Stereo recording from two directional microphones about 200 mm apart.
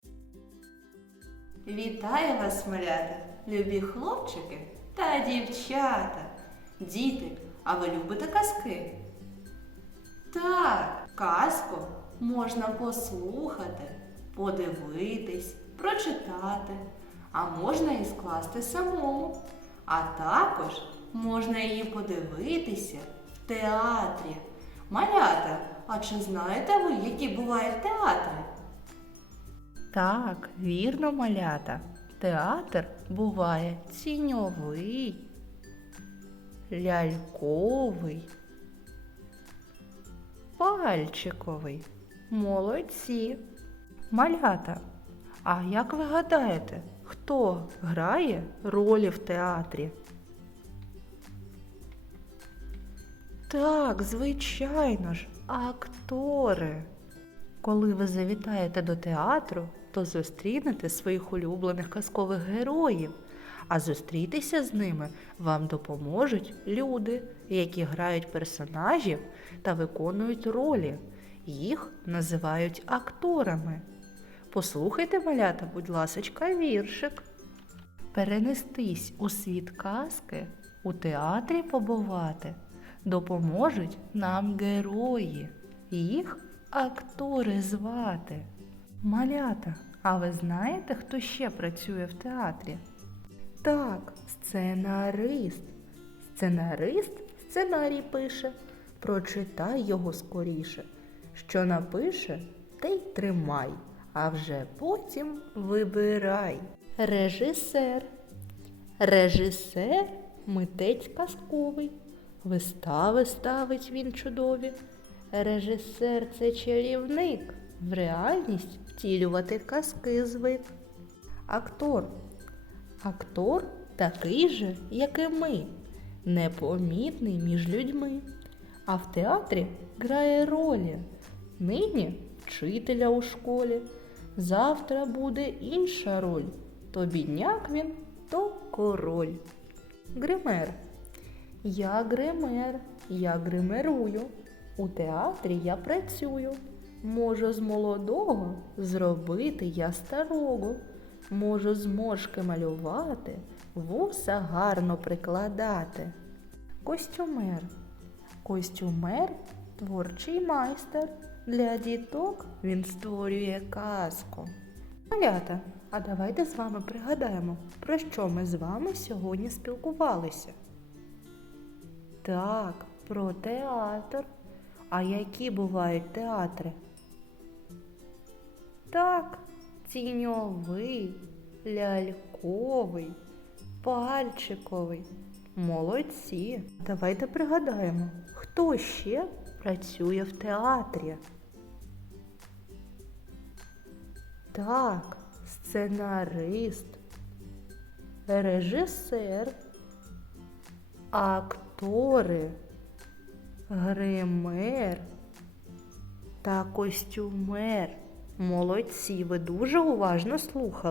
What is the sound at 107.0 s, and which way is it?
A woman's voice, 25° left (ahead or behind).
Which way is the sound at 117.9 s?
30° left (ahead or behind).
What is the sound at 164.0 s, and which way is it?
A woman's voice, 15° left (ahead or behind).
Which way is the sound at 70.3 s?
5° right (ahead or behind).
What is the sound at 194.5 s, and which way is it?
Speech, 15° left (ahead or behind).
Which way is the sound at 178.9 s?
10° left (ahead or behind).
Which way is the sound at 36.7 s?
Centre (ahead or behind).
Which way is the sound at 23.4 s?
Centre (ahead or behind).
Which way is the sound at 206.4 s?
15° left (ahead or behind).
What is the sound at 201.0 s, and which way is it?
Speech, 5° left (ahead or behind).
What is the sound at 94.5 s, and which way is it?
A woman's voice, 10° left (ahead or behind).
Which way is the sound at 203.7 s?
10° left (ahead or behind).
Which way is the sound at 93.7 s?
15° left (ahead or behind).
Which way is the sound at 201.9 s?
20° left (ahead or behind).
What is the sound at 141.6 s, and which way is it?
A woman's voice, 20° left (ahead or behind).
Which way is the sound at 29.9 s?
5° left (ahead or behind).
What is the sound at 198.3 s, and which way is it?
A woman's voice, 15° left (ahead or behind).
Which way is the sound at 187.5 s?
15° left (ahead or behind).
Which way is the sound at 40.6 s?
5° left (ahead or behind).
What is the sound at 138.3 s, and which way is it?
A woman's voice, 10° left (ahead or behind).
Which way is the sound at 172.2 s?
15° left (ahead or behind).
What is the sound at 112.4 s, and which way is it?
A woman's voice, 25° left (ahead or behind).